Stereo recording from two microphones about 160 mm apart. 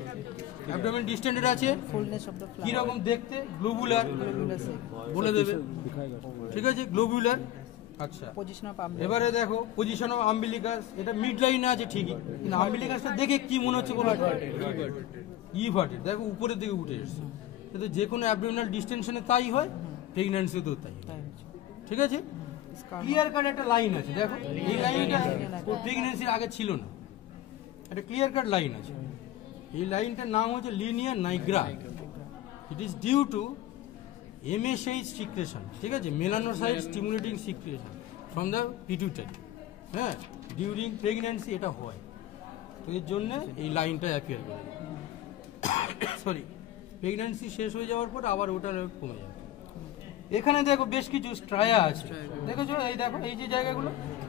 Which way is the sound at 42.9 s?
40° left (ahead or behind).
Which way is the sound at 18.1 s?
45° left (ahead or behind).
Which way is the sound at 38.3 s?
60° left (ahead or behind).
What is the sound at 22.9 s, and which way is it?
A man's voice, 30° left (ahead or behind).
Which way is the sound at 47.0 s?
45° left (ahead or behind).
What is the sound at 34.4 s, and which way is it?
A man's voice, 45° left (ahead or behind).